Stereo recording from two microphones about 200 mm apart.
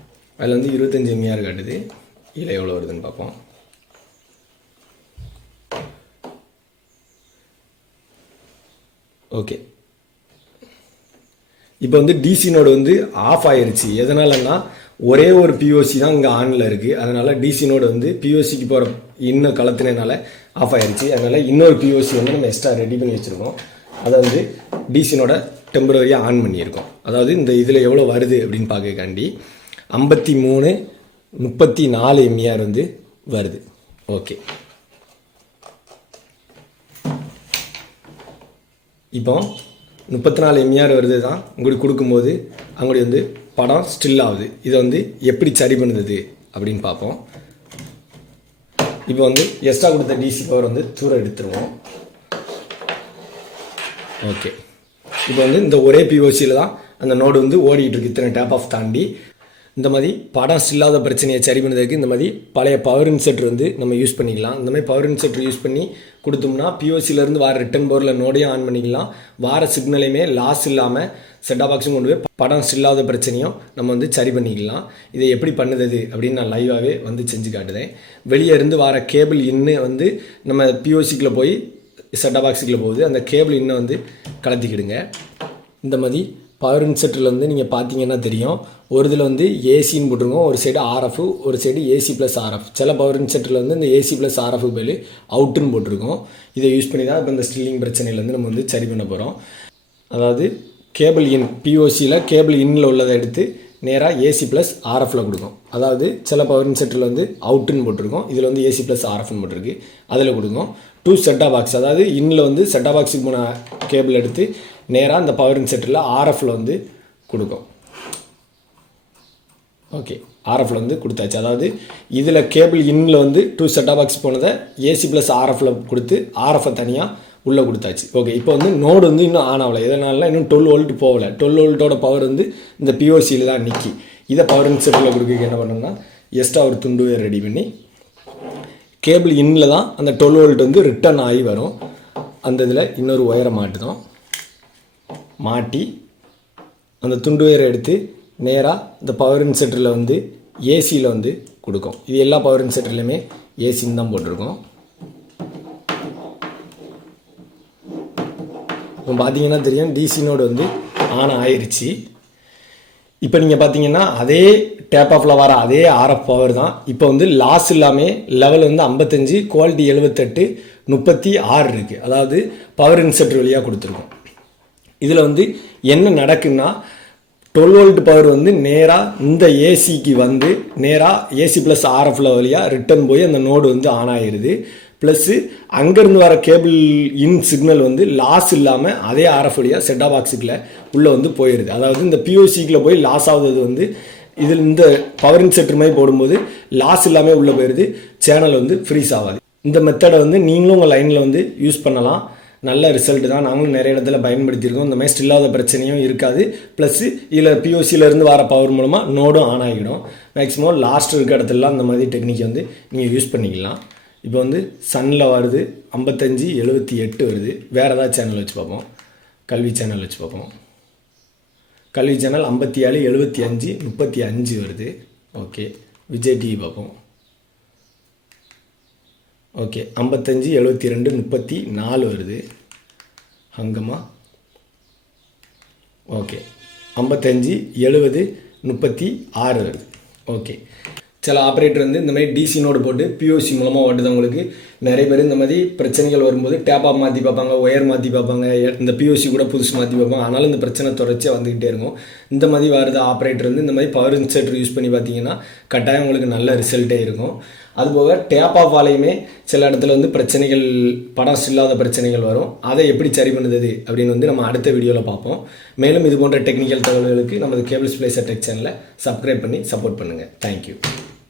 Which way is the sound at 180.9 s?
40° left (ahead or behind).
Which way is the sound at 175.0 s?
30° left (ahead or behind).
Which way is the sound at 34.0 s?
55° left (ahead or behind).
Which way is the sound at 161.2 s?
35° left (ahead or behind).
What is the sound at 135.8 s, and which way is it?
Speech, 45° left (ahead or behind).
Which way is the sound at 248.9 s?
60° left (ahead or behind).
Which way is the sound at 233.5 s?
45° left (ahead or behind).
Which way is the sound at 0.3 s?
55° left (ahead or behind).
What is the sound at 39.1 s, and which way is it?
Speech, 60° left (ahead or behind).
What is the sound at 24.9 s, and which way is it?
Speech, 60° left (ahead or behind).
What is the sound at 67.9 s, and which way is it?
A man's voice, 60° left (ahead or behind).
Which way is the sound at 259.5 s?
60° left (ahead or behind).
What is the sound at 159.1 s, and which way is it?
Speech, 20° left (ahead or behind).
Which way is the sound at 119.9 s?
30° left (ahead or behind).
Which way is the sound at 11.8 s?
55° left (ahead or behind).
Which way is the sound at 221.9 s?
45° left (ahead or behind).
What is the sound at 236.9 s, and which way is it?
Speech, 45° left (ahead or behind).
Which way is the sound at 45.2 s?
55° left (ahead or behind).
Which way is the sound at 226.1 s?
45° left (ahead or behind).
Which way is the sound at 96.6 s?
45° left (ahead or behind).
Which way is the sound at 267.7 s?
60° left (ahead or behind).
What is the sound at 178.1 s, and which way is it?
Speech, 45° left (ahead or behind).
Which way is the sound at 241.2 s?
60° left (ahead or behind).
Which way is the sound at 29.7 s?
60° left (ahead or behind).